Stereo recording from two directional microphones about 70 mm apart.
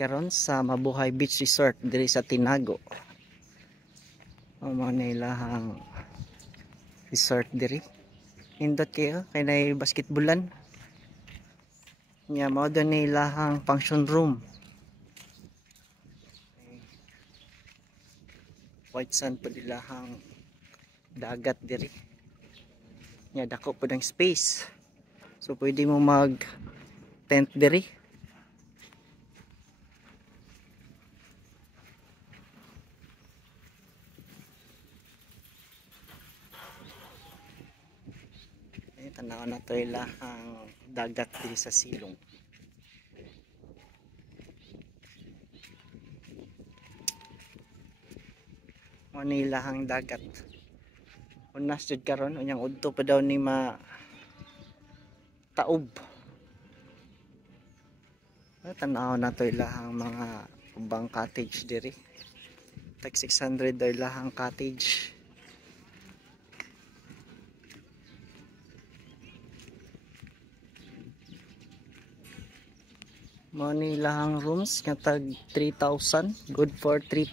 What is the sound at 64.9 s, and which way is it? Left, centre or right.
Speech, left.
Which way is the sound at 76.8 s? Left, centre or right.
Left.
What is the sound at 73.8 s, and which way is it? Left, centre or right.
Speech, left.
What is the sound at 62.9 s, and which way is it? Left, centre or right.
Speech, left.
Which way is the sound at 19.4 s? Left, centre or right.
Left.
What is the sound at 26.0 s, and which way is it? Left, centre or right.
Speech, left.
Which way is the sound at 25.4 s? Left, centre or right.
Left.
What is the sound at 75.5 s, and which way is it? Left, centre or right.
Speech, left.